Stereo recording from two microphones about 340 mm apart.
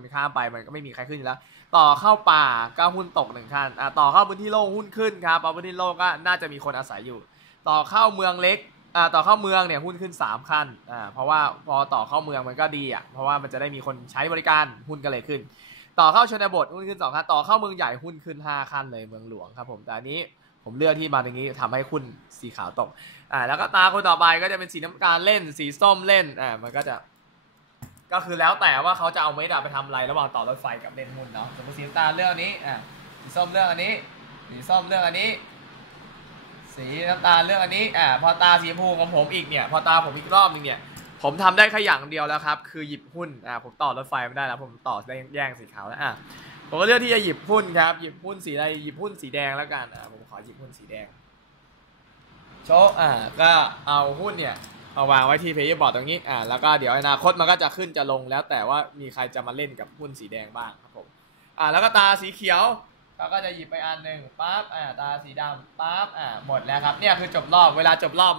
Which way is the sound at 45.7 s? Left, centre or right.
Centre.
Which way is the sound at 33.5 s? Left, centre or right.
Right.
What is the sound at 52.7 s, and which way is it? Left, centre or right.
A man's voice, right.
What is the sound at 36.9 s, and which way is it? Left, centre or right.
Speech, right.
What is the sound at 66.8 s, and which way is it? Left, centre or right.
A man's voice, right.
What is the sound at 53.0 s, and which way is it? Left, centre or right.
A man's voice, right.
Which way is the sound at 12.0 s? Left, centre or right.
Right.